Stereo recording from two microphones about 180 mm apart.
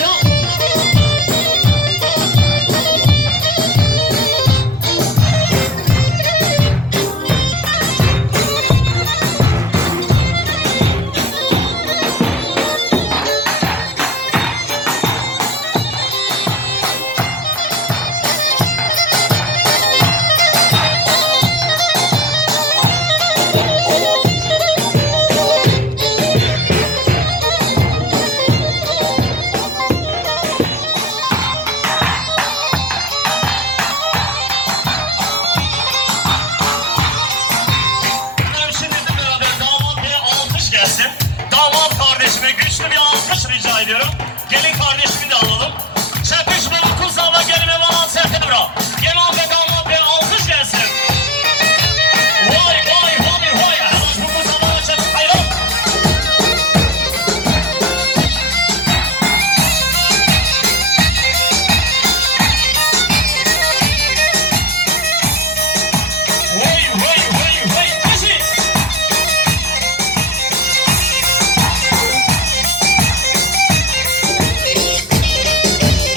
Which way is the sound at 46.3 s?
65° left (ahead or behind).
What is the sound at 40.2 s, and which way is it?
Music, 65° left (ahead or behind).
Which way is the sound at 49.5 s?
70° left (ahead or behind).